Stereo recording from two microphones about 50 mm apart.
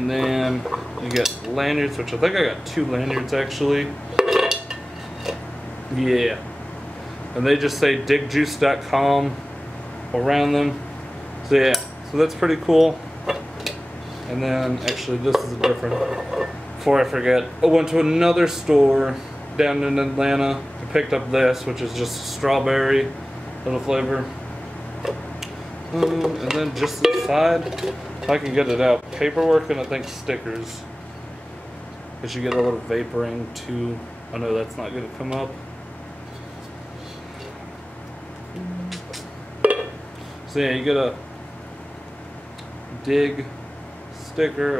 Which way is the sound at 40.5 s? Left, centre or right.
Centre.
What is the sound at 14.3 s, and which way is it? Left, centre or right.
Speech, centre.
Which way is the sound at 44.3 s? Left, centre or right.
Centre.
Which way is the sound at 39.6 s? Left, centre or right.
Right.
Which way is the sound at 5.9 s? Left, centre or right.
Centre.